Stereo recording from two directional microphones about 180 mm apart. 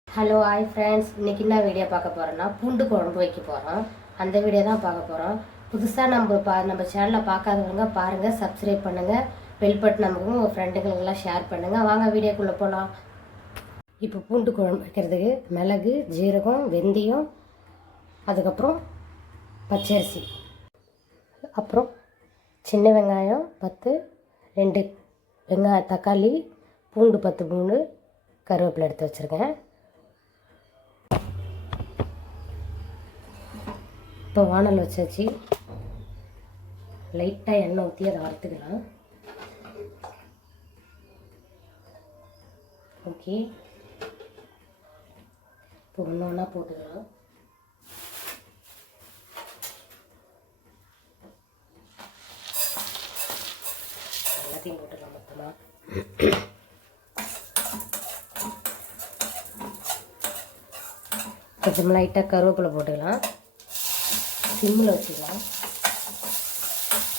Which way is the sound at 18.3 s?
35° left (ahead or behind).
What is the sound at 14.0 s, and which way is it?
A woman's voice, 35° left (ahead or behind).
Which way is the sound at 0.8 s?
10° right (ahead or behind).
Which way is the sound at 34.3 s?
45° left (ahead or behind).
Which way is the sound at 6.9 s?
5° right (ahead or behind).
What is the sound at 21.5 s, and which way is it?
Speech, 15° left (ahead or behind).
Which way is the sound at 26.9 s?
5° left (ahead or behind).